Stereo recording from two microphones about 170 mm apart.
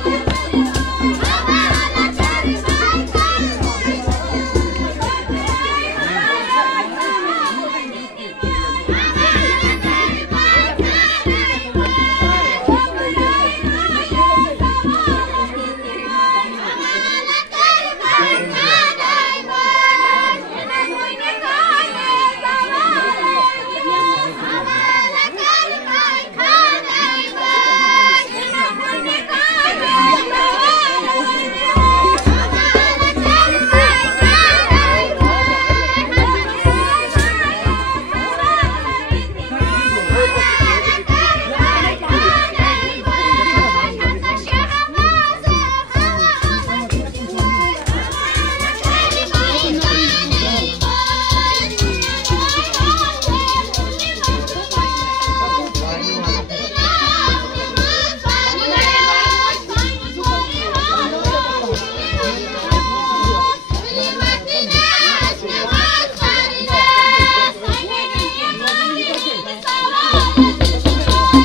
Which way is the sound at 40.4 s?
20° right (ahead or behind).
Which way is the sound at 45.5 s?
20° right (ahead or behind).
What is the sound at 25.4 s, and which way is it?
Children playing, 20° right (ahead or behind).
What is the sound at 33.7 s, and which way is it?
Music, 10° right (ahead or behind).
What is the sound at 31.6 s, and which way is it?
Music, 20° right (ahead or behind).